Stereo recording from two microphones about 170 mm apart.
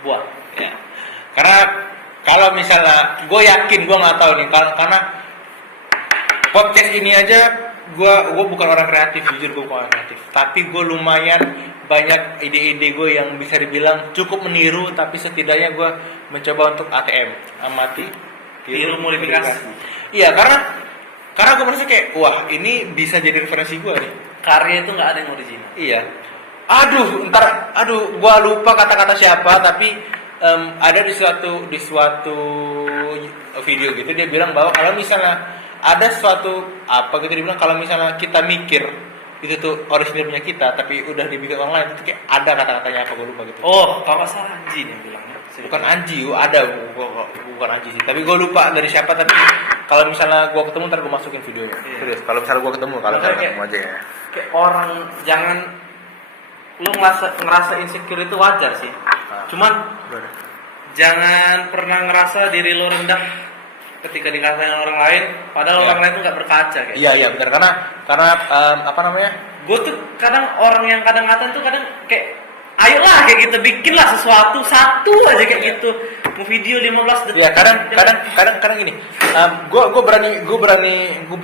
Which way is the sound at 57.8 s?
50° left (ahead or behind).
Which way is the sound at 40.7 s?
40° left (ahead or behind).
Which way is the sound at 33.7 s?
35° left (ahead or behind).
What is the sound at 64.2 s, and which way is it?
A man's voice, 55° left (ahead or behind).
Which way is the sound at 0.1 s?
50° left (ahead or behind).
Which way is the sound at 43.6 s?
50° left (ahead or behind).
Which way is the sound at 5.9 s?
40° left (ahead or behind).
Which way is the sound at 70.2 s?
55° left (ahead or behind).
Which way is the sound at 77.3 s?
30° left (ahead or behind).